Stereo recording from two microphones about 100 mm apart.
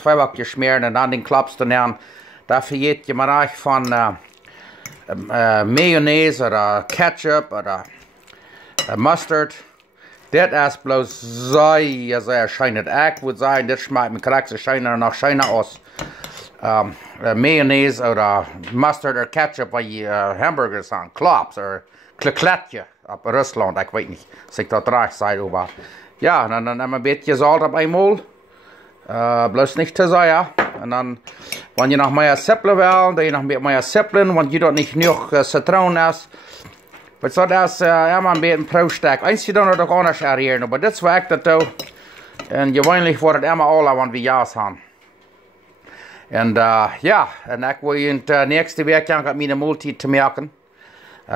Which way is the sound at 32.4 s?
Centre (ahead or behind).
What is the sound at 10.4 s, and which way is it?
Speech, centre (ahead or behind).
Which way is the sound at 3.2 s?
Centre (ahead or behind).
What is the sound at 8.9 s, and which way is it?
Speech, centre (ahead or behind).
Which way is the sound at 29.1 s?
10° right (ahead or behind).